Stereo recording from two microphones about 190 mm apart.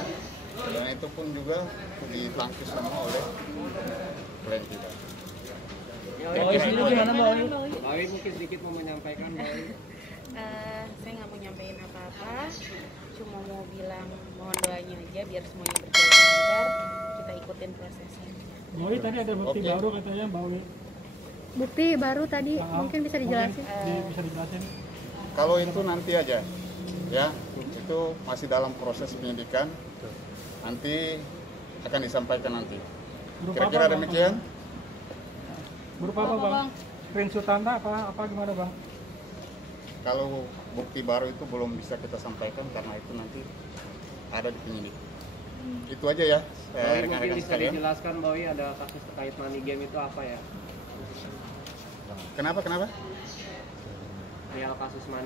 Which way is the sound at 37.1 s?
20° right (ahead or behind).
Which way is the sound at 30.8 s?
20° left (ahead or behind).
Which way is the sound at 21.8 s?
10° left (ahead or behind).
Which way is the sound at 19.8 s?
40° right (ahead or behind).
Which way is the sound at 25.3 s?
20° left (ahead or behind).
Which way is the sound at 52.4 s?
20° left (ahead or behind).